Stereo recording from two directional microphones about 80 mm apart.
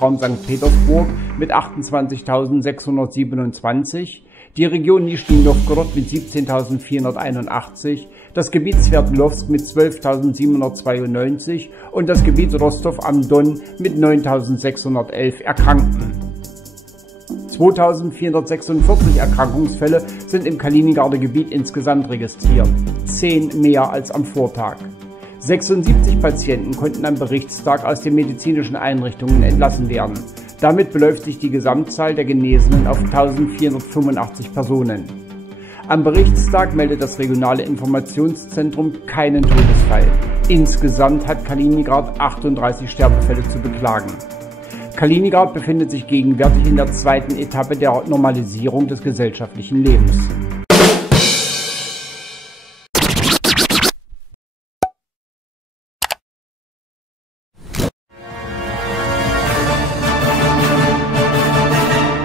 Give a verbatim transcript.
Raum Sankt Petersburg mit achtundzwanzigtausendsechshundertsiebenundzwanzig, die Region Nischni Nowgorod mit siebzehntausendvierhunderteinundachtzig, das Gebiet Sverdlovsk mit zwölftausendsiebenhundertzweiundneunzig und das Gebiet Rostov am Don mit neuntausendsechshundertelf Erkrankten. zweitausendvierhundertsechsundvierzig Erkrankungsfälle sind im Kaliningrader Gebiet insgesamt registriert, zehn mehr als am Vortag. sechsundsiebzig Patienten konnten am Berichtstag aus den medizinischen Einrichtungen entlassen werden. Damit beläuft sich die Gesamtzahl der Genesenen auf eintausendvierhundertfünfundachtzig Personen. Am Berichtstag meldet das regionale Informationszentrum keinen Todesfall. Insgesamt hat Kaliningrad achtunddreißig Sterbefälle zu beklagen. Kaliningrad befindet sich gegenwärtig in der zweiten Etappe der Normalisierung des gesellschaftlichen Lebens.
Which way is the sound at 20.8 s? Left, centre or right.
Left.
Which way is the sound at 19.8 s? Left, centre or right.
Left.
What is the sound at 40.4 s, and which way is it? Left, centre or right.
Speech, left.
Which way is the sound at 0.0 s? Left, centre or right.
Left.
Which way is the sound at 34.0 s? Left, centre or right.
Left.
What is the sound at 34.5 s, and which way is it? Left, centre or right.
Speech, left.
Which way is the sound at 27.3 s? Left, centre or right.
Left.